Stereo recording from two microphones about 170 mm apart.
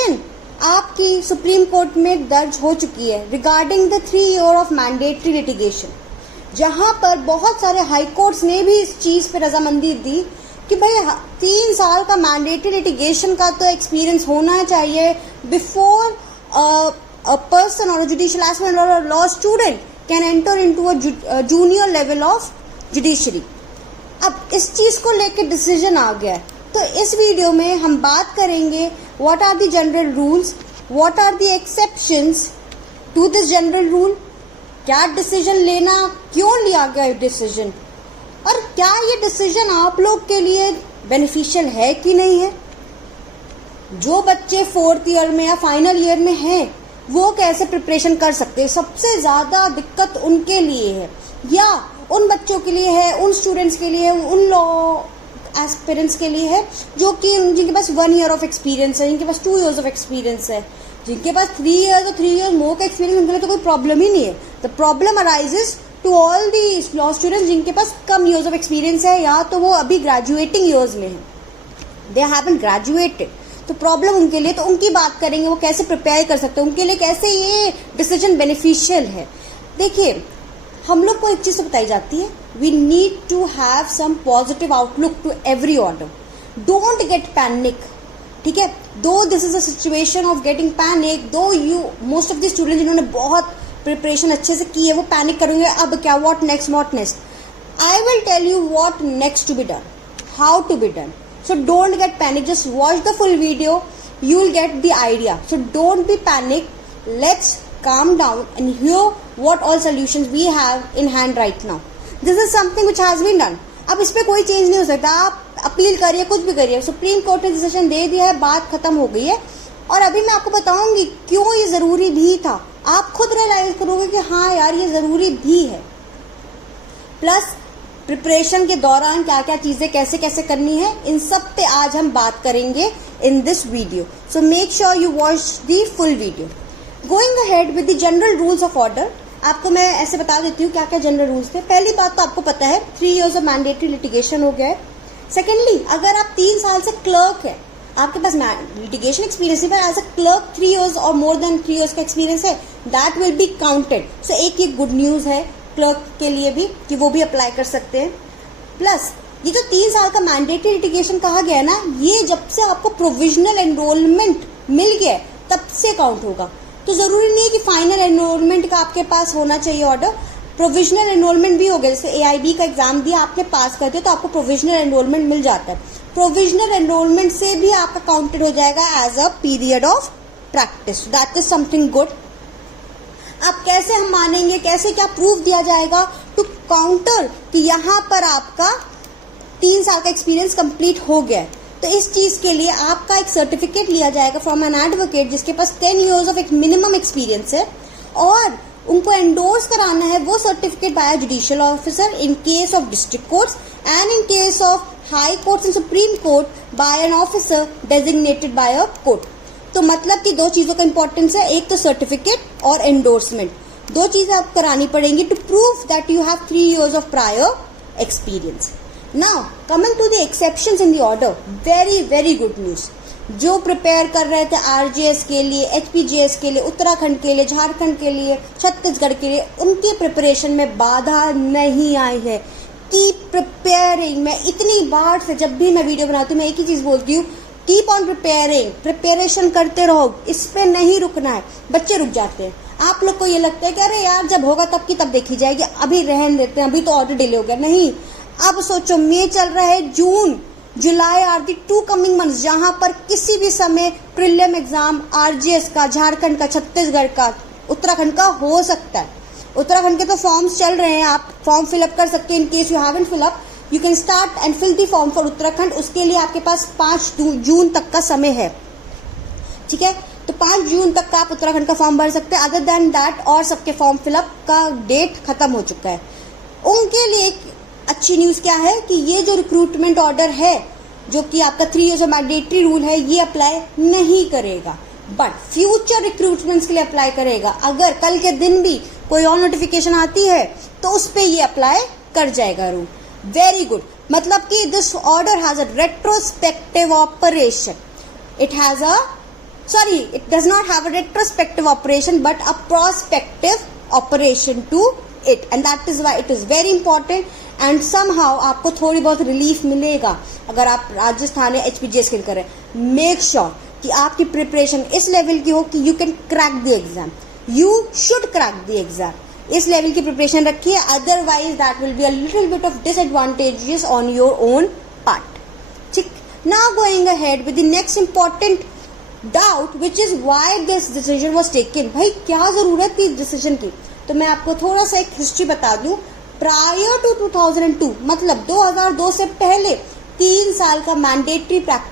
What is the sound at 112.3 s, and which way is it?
A woman's voice, 15° left (ahead or behind).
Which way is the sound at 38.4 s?
25° left (ahead or behind).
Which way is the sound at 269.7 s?
30° left (ahead or behind).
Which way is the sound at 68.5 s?
25° left (ahead or behind).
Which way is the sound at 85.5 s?
20° left (ahead or behind).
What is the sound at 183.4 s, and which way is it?
A woman's voice, 35° left (ahead or behind).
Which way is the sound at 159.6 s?
35° left (ahead or behind).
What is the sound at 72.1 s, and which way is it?
A woman's voice, 25° left (ahead or behind).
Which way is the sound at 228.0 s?
25° left (ahead or behind).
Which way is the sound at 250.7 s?
20° left (ahead or behind).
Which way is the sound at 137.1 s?
30° left (ahead or behind).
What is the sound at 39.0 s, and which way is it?
A woman's voice, 20° left (ahead or behind).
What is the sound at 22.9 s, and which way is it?
A woman's voice, 15° left (ahead or behind).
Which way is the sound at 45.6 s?
30° left (ahead or behind).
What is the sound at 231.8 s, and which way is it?
A child's voice, 15° left (ahead or behind).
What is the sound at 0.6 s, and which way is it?
A woman's voice, 25° left (ahead or behind).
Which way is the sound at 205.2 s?
30° left (ahead or behind).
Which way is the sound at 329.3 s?
35° left (ahead or behind).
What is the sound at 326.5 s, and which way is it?
A woman's voice, 20° left (ahead or behind).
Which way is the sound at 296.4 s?
20° left (ahead or behind).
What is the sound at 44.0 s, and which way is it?
A woman's voice, 30° left (ahead or behind).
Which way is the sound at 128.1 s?
35° left (ahead or behind).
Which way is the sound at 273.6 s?
25° left (ahead or behind).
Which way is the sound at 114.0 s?
20° left (ahead or behind).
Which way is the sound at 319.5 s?
25° left (ahead or behind).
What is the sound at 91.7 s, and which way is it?
A woman's voice, 30° left (ahead or behind).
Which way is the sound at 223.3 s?
25° left (ahead or behind).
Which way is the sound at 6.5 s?
25° left (ahead or behind).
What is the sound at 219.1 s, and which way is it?
A woman's voice, 30° left (ahead or behind).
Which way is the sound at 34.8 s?
30° left (ahead or behind).